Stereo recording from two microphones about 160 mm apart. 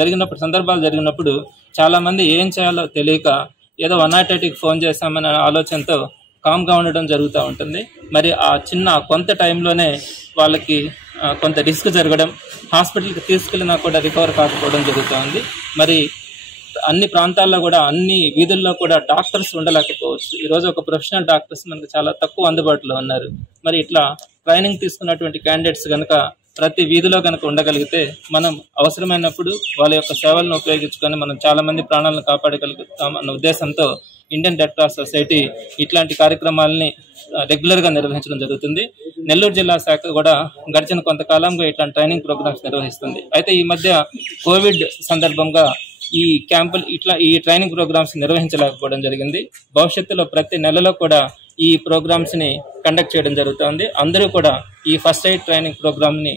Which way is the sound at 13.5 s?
55° left (ahead or behind).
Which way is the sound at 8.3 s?
55° left (ahead or behind).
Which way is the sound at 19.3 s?
15° left (ahead or behind).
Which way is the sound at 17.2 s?
55° left (ahead or behind).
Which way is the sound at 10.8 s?
55° left (ahead or behind).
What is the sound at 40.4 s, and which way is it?
A man's voice, 50° left (ahead or behind).